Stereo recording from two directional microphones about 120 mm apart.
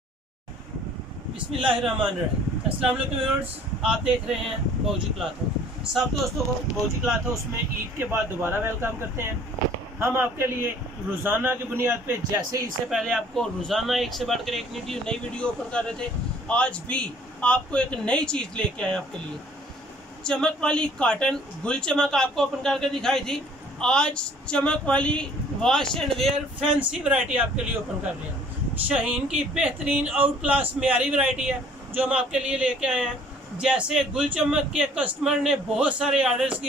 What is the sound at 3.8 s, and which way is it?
A man's voice, 5° right (ahead or behind).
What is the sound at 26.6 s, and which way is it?
Speech, 5° right (ahead or behind).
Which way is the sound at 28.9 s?
10° right (ahead or behind).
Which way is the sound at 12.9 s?
5° left (ahead or behind).